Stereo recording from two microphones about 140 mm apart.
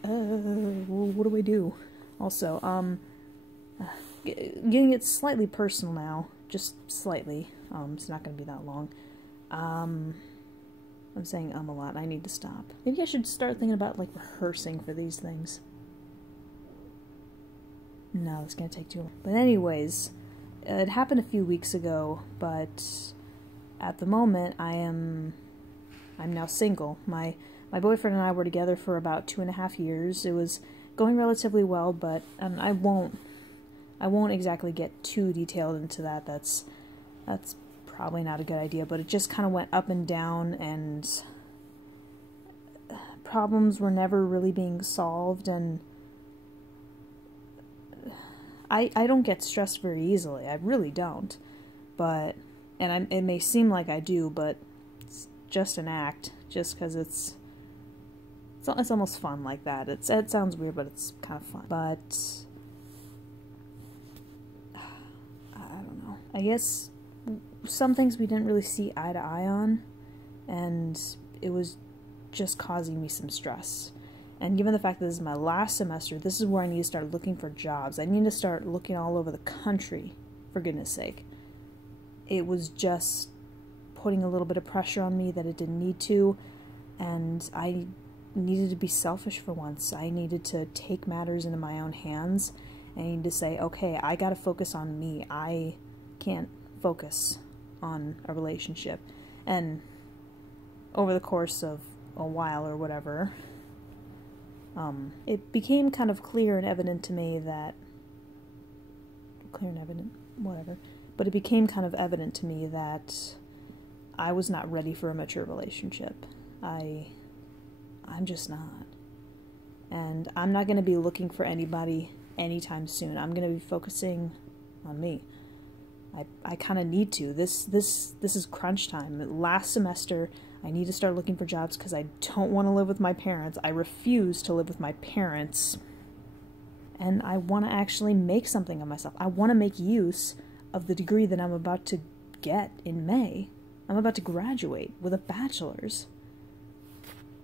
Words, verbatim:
uh, well, what do we do? Also, um, getting it slightly personal now, just slightly, um, it's not going to be that long, um, I'm saying um a lot, I need to stop. Maybe I should start thinking about, like, rehearsing for these things. No, it's going to take too long. But anyways, it happened a few weeks ago, but at the moment, I am, I'm now single. My, my boyfriend and I were together for about two and a half years. It was going relatively well, but um, I won't, I won't exactly get too detailed into that. That's, that's probably not a good idea, but it just kind of went up and down, and problems were never really being solved, and I, I don't get stressed very easily. I really don't. But, and I, it may seem like I do, but it's just an act, just because it's, it's, it's almost fun like that. It's, it sounds weird, but it's kind of fun. But, I don't know. I guess some things we didn't really see eye to eye on, and it was just causing me some stress. And given the fact that this is my last semester, this is where I need to start looking for jobs. I need to start looking all over the country, for goodness sake. It was just putting a little bit of pressure on me that it didn't need to, and I needed to be selfish for once. I needed to take matters into my own hands, and I needed to say, okay, I gotta focus on me. I can't focus on a relationship. And over the course of a while or whatever, Um, it became kind of clear and evident to me that, clear and evident, whatever, but it became kind of evident to me that I was not ready for a mature relationship. I, I'm just not. And I'm not going to be looking for anybody anytime soon. I'm going to be focusing on me. I, I kind of need to. This, this, this is crunch time. Last semester, I need to start looking for jobs because I don't want to live with my parents. I refuse to live with my parents. And I want to actually make something of myself. I want to make use of the degree that I'm about to get in May. I'm about to graduate with a bachelor's.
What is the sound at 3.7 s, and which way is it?
Speech, 40° left (ahead or behind).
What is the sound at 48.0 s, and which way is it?
A woman's voice, 25° left (ahead or behind).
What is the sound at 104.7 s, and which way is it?
Speech, 25° left (ahead or behind).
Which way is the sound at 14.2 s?
35° left (ahead or behind).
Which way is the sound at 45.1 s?
15° left (ahead or behind).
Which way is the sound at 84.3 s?
25° left (ahead or behind).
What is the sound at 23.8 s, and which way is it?
A woman's voice, 25° left (ahead or behind).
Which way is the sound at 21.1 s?
25° left (ahead or behind).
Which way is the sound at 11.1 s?
25° left (ahead or behind).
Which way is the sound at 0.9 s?
20° left (ahead or behind).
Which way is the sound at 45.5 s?
25° left (ahead or behind).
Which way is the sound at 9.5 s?
20° left (ahead or behind).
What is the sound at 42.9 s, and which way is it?
A woman's voice, 20° left (ahead or behind).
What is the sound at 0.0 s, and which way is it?
Humming, 25° left (ahead or behind).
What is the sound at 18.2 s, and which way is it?
A woman's voice, 25° left (ahead or behind).